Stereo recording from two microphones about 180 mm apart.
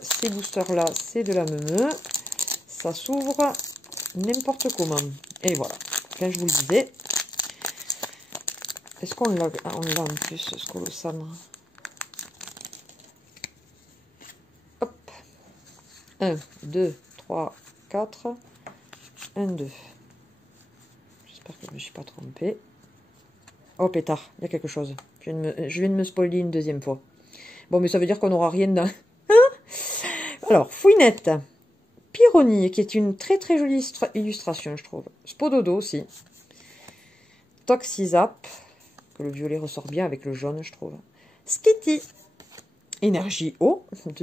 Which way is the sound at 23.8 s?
Centre (ahead or behind).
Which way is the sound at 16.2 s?
Centre (ahead or behind).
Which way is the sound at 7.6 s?
20° left (ahead or behind).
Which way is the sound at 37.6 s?
5° left (ahead or behind).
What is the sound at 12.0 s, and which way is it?
Crumpling, 5° left (ahead or behind).